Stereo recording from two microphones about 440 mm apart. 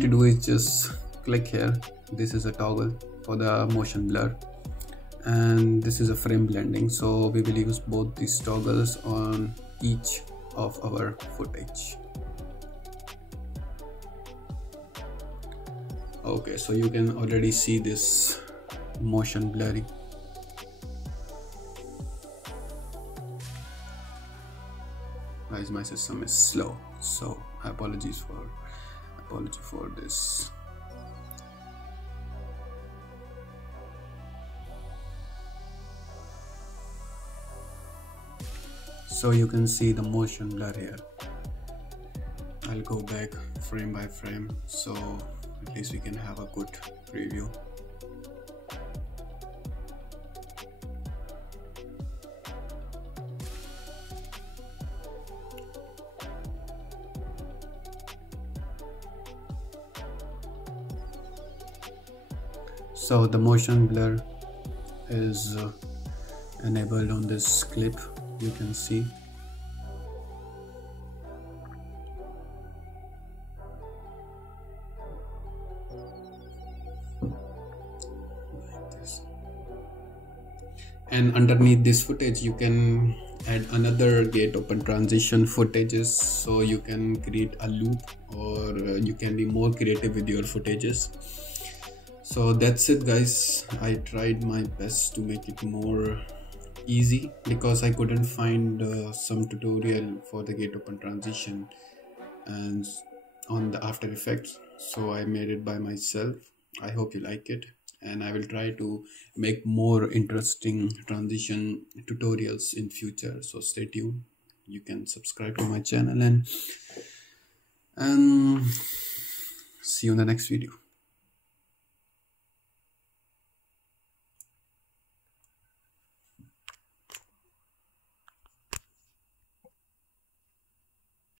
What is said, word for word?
To do is just click here. This is a toggle for the motion blur, and this is a frame blending, so we will use both these toggles on each of our footage. Okay, so you can already see this motion blurring. Guys, my system is slow, so apologies for apology for this. So you can see the motion blur here. I'll go back frame by frame, so at least we can have a good preview. So the motion blur is uh, enabled on this clip, you can see. Like this. And underneath this footage you can add another gate open transition footages, so you can create a loop, or uh, you can be more creative with your footages. So that's it guys, I tried my best to make it more easy because I couldn't find uh, some tutorial for the gate open transition and on the After Effects, so I made it by myself. I hope you like it, and I will try to make more interesting transition tutorials in future, so stay tuned. You can subscribe to my channel, and and see you in the next video.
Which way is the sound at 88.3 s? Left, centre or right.
Centre.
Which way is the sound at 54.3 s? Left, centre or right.
Centre.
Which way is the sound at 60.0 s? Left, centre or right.
Centre.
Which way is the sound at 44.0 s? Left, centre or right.
Centre.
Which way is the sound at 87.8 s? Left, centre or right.
Centre.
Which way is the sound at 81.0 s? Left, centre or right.
Centre.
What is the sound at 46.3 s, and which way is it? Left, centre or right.
Music, centre.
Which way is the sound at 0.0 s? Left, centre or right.
Centre.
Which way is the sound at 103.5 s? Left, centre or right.
Centre.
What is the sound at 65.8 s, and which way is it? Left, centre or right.
Music, centre.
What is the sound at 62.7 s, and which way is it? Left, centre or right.
Speech, centre.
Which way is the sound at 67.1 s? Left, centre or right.
Centre.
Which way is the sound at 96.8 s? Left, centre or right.
Centre.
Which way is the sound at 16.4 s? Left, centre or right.
Centre.